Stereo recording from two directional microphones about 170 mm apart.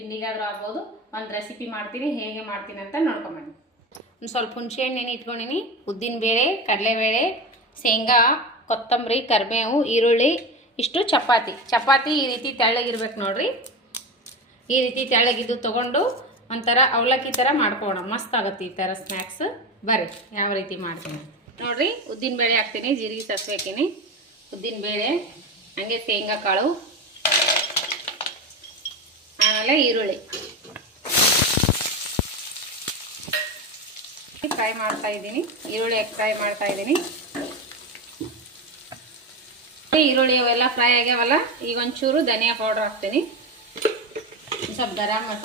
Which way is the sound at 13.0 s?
40° left (ahead or behind).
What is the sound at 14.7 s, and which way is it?
A woman's voice, 45° left (ahead or behind).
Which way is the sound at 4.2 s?
40° left (ahead or behind).